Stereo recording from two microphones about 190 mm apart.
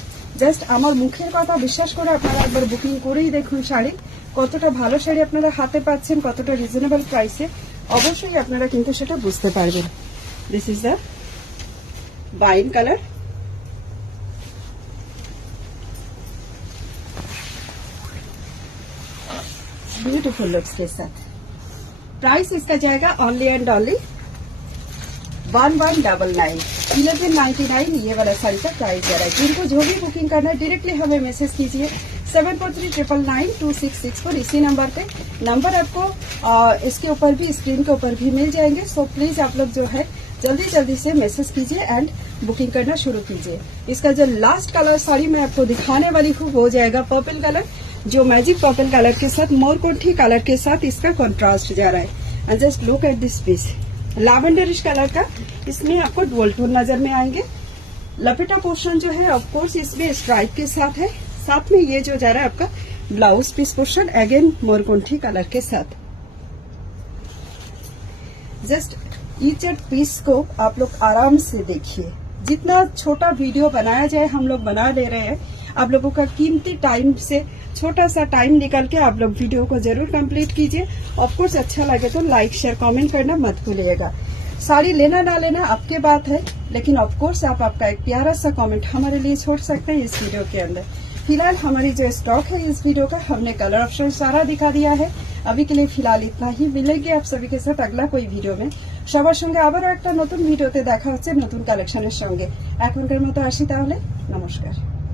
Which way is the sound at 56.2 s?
35° right (ahead or behind).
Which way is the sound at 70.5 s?
20° right (ahead or behind).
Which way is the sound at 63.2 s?
55° right (ahead or behind).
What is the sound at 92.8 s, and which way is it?
A woman's voice, 20° right (ahead or behind).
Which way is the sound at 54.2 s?
35° right (ahead or behind).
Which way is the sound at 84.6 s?
20° right (ahead or behind).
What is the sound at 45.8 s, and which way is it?
A woman's voice, 25° right (ahead or behind).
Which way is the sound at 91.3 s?
20° right (ahead or behind).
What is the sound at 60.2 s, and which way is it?
Speech, 45° right (ahead or behind).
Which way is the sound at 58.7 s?
25° right (ahead or behind).